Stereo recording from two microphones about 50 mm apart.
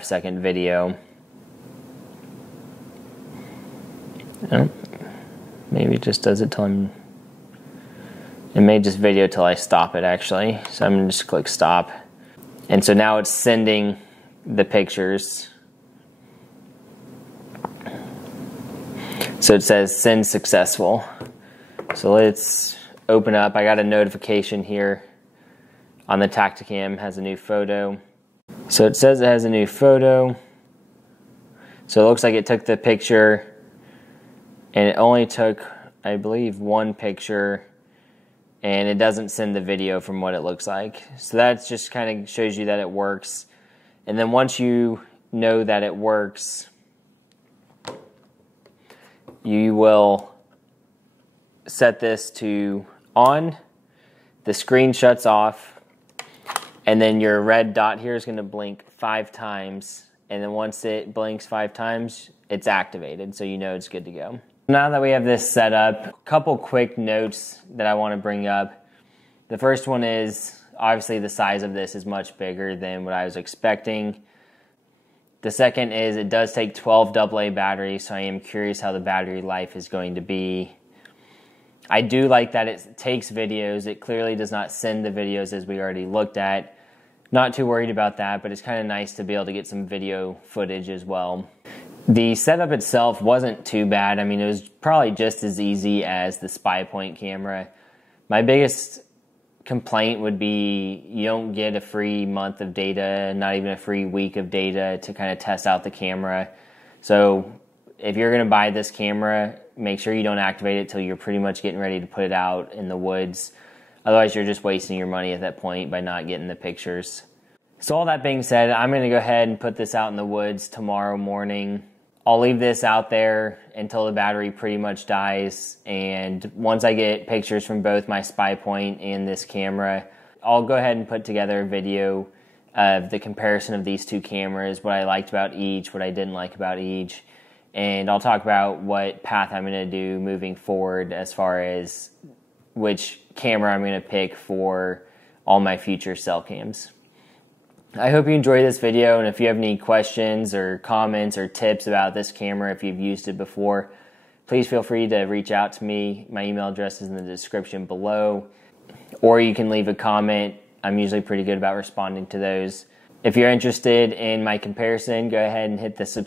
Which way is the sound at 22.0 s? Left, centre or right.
Left.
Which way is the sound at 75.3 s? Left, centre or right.
Centre.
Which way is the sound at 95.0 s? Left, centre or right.
Left.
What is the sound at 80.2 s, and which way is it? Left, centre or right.
Speech, centre.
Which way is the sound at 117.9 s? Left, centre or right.
Left.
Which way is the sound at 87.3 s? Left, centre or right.
Left.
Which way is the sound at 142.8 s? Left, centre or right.
Left.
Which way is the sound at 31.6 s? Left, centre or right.
Centre.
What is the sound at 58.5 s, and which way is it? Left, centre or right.
Speech, left.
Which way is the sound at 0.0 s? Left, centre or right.
Centre.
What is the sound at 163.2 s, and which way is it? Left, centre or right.
Speech, left.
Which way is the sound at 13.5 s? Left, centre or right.
Left.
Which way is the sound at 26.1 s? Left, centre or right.
Centre.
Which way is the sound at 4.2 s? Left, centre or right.
Centre.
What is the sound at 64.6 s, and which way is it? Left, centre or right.
Speech, left.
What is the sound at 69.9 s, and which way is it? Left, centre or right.
Speech, left.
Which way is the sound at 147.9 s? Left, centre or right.
Left.